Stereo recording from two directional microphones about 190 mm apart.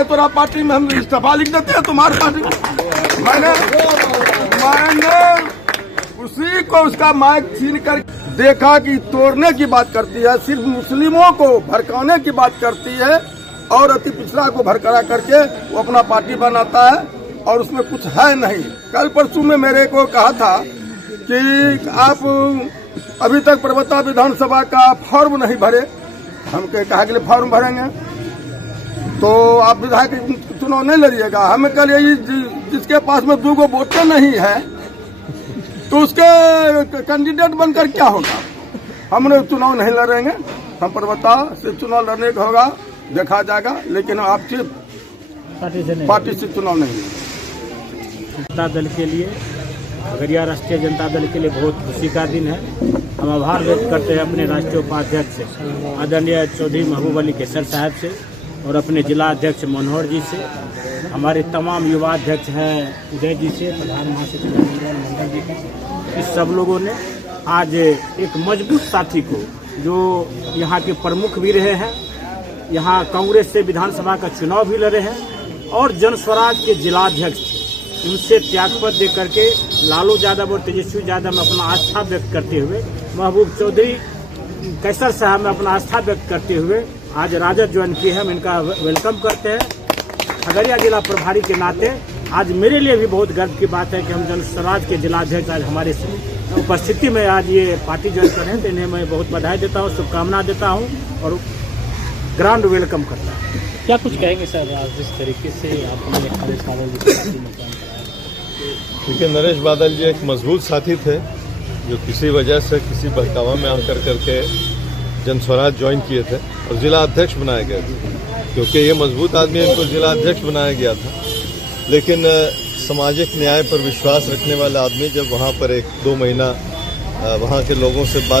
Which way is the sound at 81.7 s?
15° right (ahead or behind).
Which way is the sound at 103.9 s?
35° right (ahead or behind).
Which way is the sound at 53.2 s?
10° right (ahead or behind).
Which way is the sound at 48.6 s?
5° right (ahead or behind).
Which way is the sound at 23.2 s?
10° right (ahead or behind).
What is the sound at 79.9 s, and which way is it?
A man's voice, 10° right (ahead or behind).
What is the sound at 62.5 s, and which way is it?
A man's voice, 25° right (ahead or behind).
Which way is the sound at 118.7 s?
5° left (ahead or behind).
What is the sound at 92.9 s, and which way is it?
Speech, 15° right (ahead or behind).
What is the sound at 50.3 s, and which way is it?
A man's voice, 10° right (ahead or behind).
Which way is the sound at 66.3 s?
15° right (ahead or behind).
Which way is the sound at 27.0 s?
15° right (ahead or behind).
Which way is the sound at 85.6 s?
15° right (ahead or behind).